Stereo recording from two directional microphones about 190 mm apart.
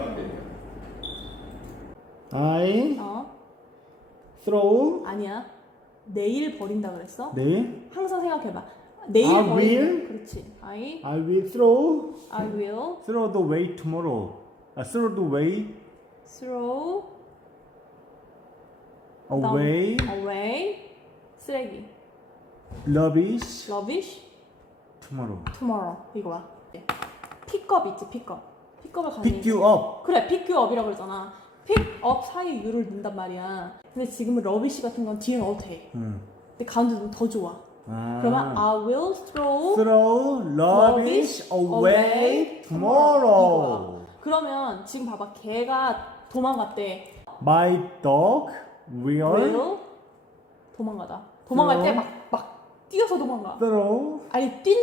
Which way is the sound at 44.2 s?
25° left (ahead or behind).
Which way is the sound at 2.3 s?
25° right (ahead or behind).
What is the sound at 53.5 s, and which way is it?
A woman's voice, 20° right (ahead or behind).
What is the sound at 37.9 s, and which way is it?
A woman's voice, 25° right (ahead or behind).